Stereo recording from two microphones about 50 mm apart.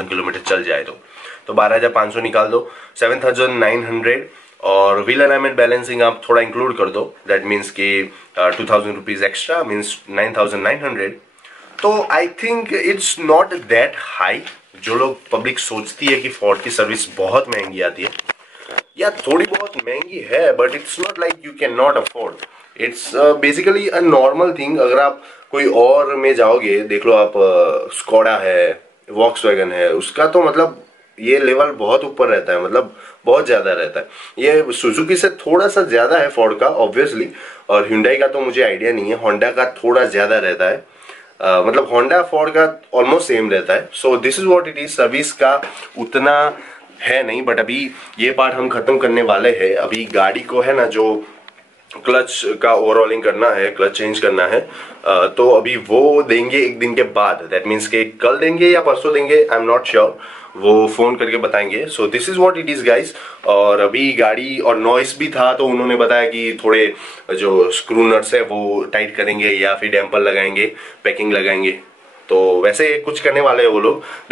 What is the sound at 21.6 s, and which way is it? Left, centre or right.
A man's voice, centre.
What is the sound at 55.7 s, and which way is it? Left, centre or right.
Speech, centre.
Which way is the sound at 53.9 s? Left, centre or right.
Centre.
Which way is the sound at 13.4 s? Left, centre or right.
Centre.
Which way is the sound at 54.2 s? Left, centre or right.
Centre.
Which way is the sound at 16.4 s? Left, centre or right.
Centre.